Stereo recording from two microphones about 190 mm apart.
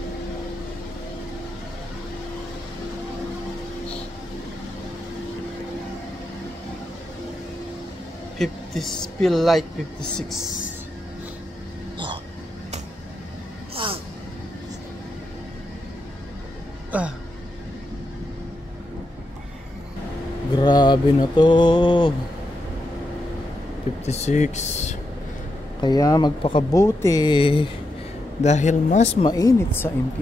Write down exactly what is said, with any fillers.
fifty spill like fifty-six. Ah. Grabe na to. fifty-six. Kaya magpakabuti dahil mas mainit sa impyerno.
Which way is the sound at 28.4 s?
40° left (ahead or behind).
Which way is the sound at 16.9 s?
10° right (ahead or behind).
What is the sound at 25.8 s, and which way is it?
Mantra, 20° left (ahead or behind).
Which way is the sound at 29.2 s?
20° left (ahead or behind).